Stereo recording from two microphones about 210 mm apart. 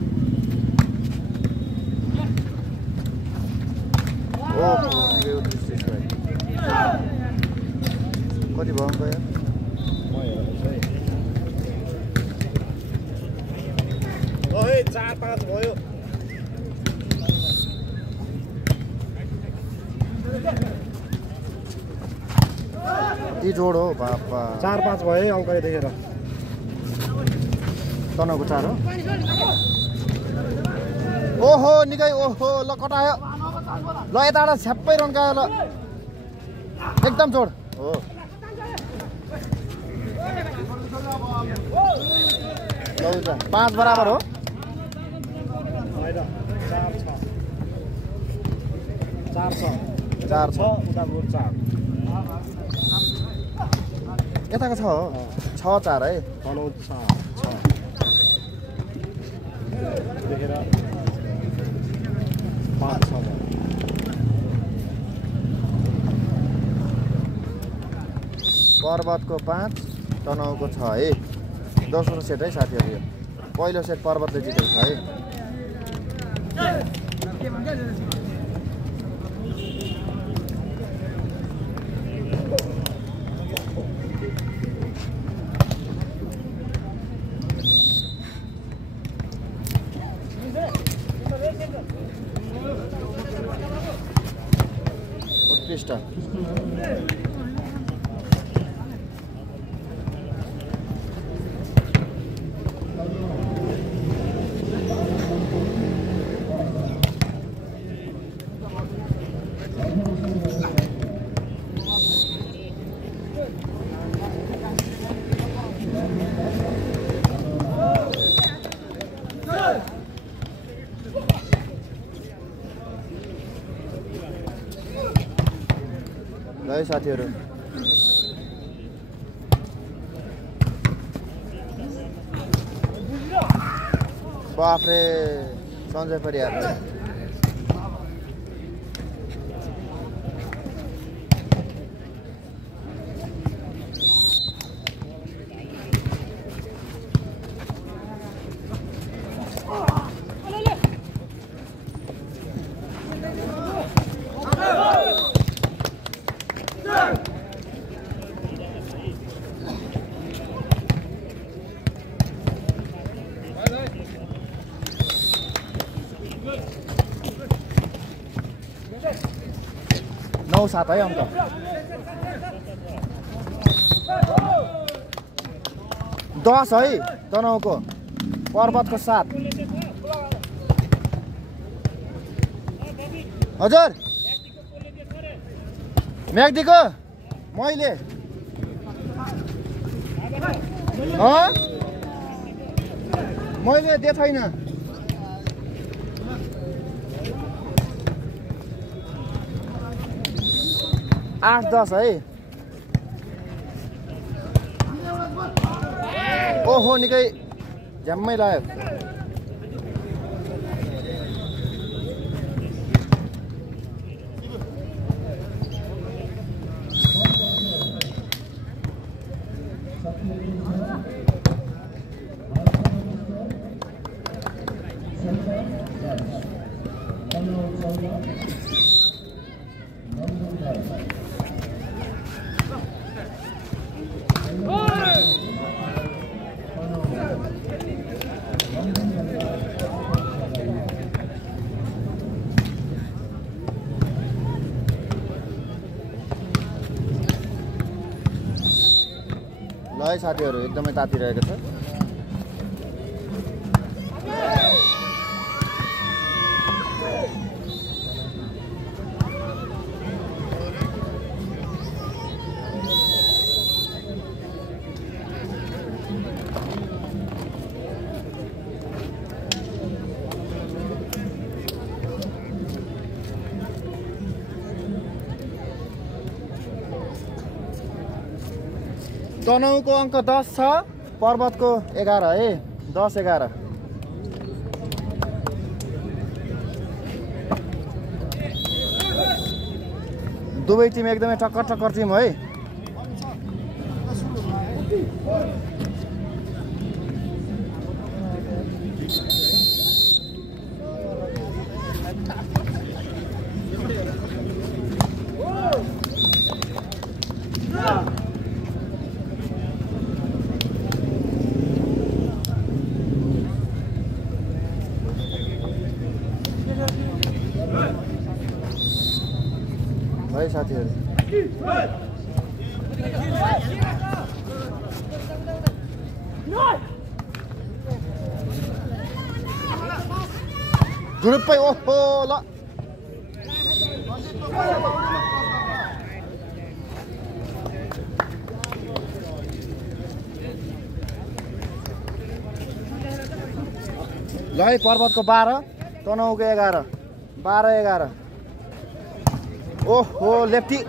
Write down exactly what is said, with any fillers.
कति भयो भयो ओहे चार पाँच भयो ती जोड हो बापा चार पाँच भयो अङ्कले देखेर तनको चार हो ओहो निकै ओहो ल कटायो ल यताबाट छ्याप्पै रन्कायो ल एकदम जोड हो पाँच बराबर हो चार छ चार छ चार यताको छ हो छ चार है देखेर पाँच छ पर्वतको पाँच तनहुको छ है दोस्रो सेट है साथीहरु यो पहिलो सेट पर्वतले जितेको छ है उत्कृष्ट है साथीहरु बाफरे सञ्जय परियार नौ सात है अंक दस है तनहुको पर्वतको सात हजुर म्याग्दीको मैले मैले दिएको छैन आठ दस है ओहो निकै झ्याम्मै लाग्यो है साथीहरु एकदमै तातिरहेको छ तनहुको अंक दस छ पर्वतको एघार है दस एघार दुवै टिम एकदमै टक्कर टक्कर टिम है है साथीहरु ग्रुपै ओहो ल ल है पर्वतको बाह्र तनहुको एघार बाह्र एघार ओहो लेफ्टी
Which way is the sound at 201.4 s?
15° right (ahead or behind).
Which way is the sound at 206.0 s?
Centre (ahead or behind).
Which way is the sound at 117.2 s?
10° left (ahead or behind).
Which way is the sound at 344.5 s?
45° left (ahead or behind).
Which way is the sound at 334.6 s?
15° right (ahead or behind).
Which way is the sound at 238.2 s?
25° right (ahead or behind).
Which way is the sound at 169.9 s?
40° right (ahead or behind).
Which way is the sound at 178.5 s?
20° right (ahead or behind).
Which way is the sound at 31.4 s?
20° right (ahead or behind).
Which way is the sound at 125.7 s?
55° right (ahead or behind).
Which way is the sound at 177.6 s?
30° right (ahead or behind).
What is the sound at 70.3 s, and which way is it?
Speech, 20° right (ahead or behind).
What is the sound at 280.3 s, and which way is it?
Speech, 5° left (ahead or behind).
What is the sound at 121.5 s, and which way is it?
Basketball bounce, 55° right (ahead or behind).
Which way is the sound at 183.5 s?
15° right (ahead or behind).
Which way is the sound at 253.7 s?
Centre (ahead or behind).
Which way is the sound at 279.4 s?
45° left (ahead or behind).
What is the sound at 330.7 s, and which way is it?
Speech, 15° right (ahead or behind).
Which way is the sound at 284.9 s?
25° right (ahead or behind).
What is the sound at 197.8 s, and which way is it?
Basketball bounce, 35° right (ahead or behind).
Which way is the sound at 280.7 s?
10° right (ahead or behind).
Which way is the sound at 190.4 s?
5° right (ahead or behind).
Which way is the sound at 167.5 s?
25° right (ahead or behind).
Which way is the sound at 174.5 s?
30° right (ahead or behind).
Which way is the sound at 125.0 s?
45° right (ahead or behind).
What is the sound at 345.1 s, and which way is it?
Speech, 10° left (ahead or behind).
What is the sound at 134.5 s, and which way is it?
Speech, 15° right (ahead or behind).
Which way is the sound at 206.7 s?
20° right (ahead or behind).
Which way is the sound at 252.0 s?
10° left (ahead or behind).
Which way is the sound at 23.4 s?
15° right (ahead or behind).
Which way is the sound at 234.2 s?
5° left (ahead or behind).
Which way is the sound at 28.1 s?
15° right (ahead or behind).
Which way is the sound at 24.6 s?
10° left (ahead or behind).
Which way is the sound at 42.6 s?
30° right (ahead or behind).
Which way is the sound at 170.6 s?
15° right (ahead or behind).